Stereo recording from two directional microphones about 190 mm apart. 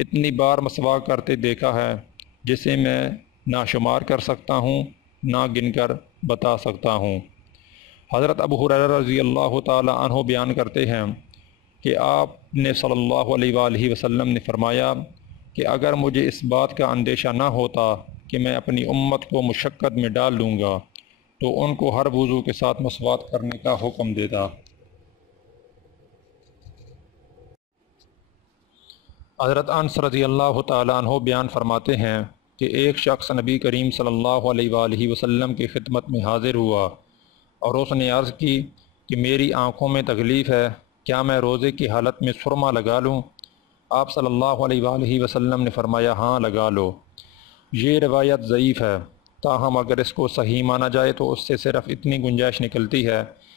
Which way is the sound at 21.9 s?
50° left (ahead or behind).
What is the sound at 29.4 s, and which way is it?
A man's voice, 55° left (ahead or behind).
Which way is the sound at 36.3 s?
55° left (ahead or behind).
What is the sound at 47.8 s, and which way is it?
A man's voice, 55° left (ahead or behind).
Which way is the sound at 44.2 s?
55° left (ahead or behind).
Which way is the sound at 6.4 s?
50° left (ahead or behind).